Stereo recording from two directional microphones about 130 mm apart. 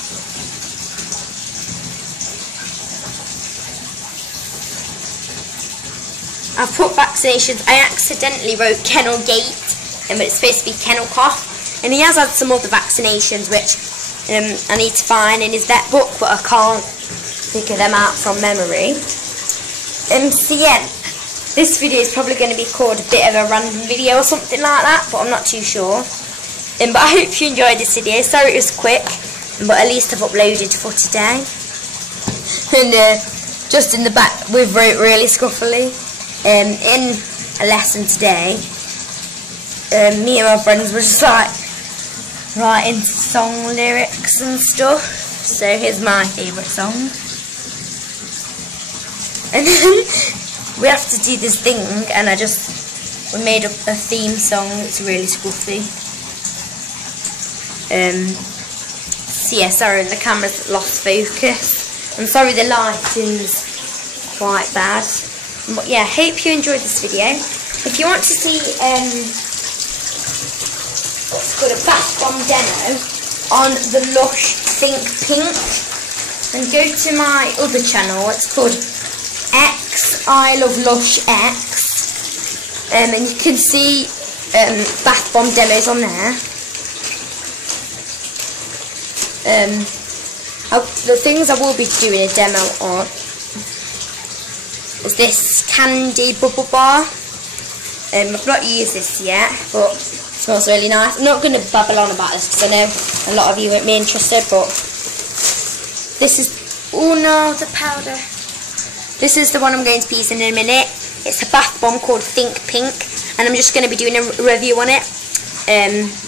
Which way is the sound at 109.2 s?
25° right (ahead or behind).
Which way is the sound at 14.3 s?
5° right (ahead or behind).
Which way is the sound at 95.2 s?
30° right (ahead or behind).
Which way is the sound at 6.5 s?
Centre (ahead or behind).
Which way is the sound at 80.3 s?
25° right (ahead or behind).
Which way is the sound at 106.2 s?
30° right (ahead or behind).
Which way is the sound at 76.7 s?
25° right (ahead or behind).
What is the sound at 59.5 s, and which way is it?
Speech, 10° right (ahead or behind).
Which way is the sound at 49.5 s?
20° right (ahead or behind).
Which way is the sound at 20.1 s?
20° right (ahead or behind).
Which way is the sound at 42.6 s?
10° right (ahead or behind).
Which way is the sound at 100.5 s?
35° right (ahead or behind).